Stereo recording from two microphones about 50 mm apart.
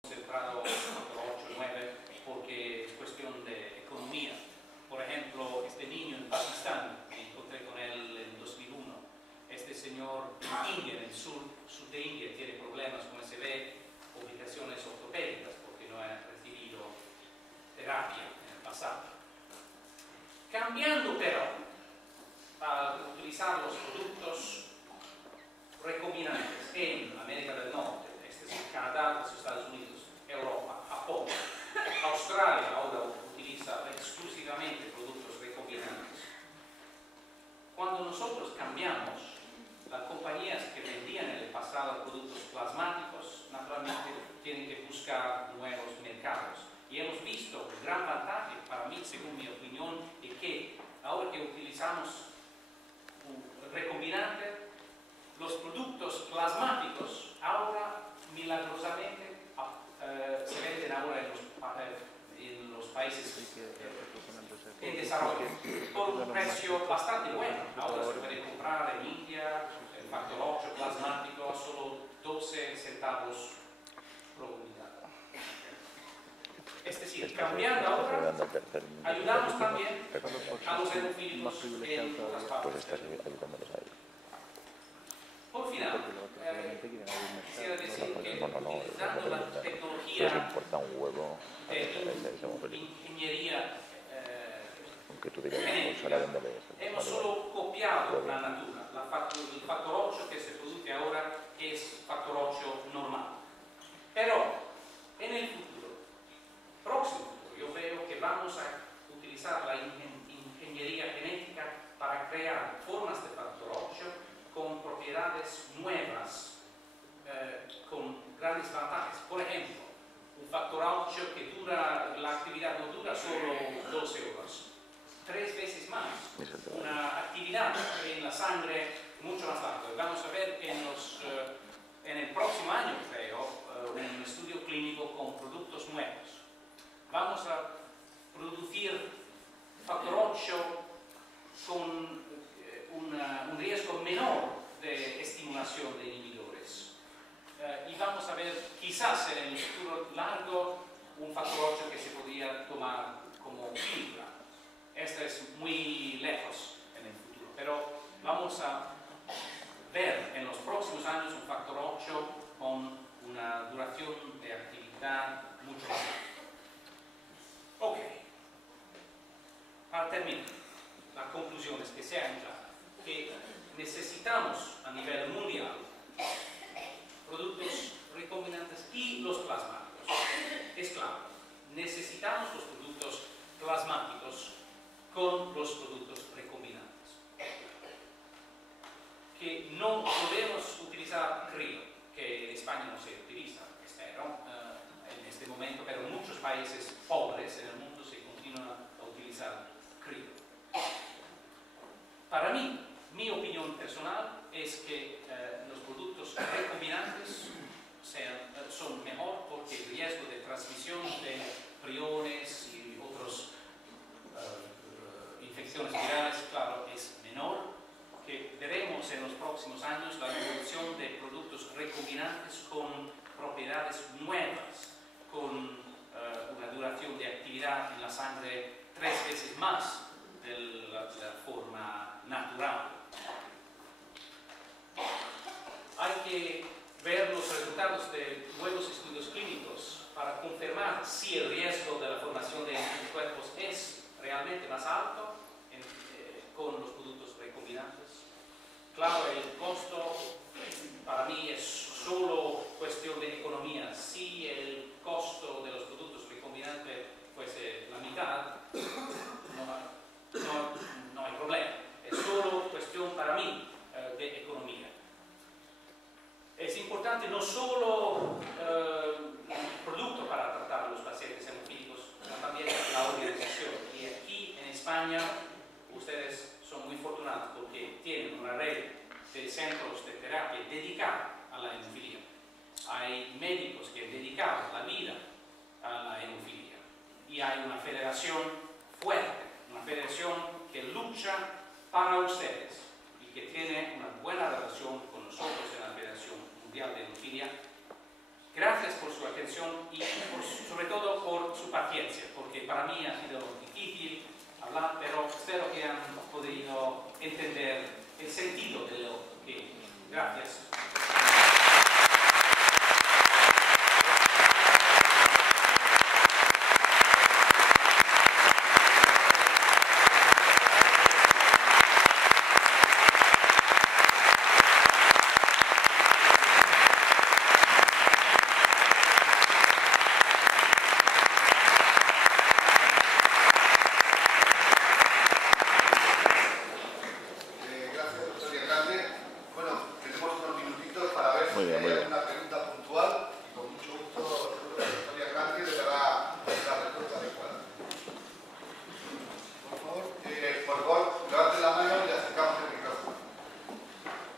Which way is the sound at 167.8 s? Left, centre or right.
Centre.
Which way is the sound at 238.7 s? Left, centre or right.
Centre.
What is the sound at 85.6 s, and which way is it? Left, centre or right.
Speech, centre.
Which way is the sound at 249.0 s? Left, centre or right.
Centre.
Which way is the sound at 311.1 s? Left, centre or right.
Centre.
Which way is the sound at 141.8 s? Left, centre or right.
Centre.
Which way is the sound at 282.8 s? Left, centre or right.
Centre.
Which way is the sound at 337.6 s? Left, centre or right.
Centre.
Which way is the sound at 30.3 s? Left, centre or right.
Centre.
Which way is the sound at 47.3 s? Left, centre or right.
Centre.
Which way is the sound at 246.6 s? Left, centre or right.
Centre.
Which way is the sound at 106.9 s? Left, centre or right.
Centre.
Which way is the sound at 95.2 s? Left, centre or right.
Centre.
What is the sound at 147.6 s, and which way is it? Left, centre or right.
A man's voice, centre.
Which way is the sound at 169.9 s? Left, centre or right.
Centre.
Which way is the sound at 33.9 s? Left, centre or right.
Centre.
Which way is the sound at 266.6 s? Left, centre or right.
Centre.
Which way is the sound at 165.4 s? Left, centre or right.
Centre.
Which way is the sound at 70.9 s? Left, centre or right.
Centre.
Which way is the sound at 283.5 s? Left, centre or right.
Centre.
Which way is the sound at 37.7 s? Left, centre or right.
Centre.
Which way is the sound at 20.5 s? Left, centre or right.
Centre.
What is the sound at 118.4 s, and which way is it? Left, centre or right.
A man's voice, centre.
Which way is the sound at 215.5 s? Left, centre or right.
Centre.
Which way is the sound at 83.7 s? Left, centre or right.
Centre.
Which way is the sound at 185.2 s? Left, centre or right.
Centre.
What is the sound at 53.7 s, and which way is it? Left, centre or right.
A man's voice, centre.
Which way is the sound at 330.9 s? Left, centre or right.
Centre.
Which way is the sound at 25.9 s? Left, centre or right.
Centre.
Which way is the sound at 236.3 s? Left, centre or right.
Centre.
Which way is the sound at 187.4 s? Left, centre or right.
Centre.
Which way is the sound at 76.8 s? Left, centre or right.
Centre.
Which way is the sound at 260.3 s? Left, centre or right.
Centre.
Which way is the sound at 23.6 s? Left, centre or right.
Centre.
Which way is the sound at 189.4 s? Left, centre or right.
Centre.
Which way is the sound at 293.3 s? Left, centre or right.
Centre.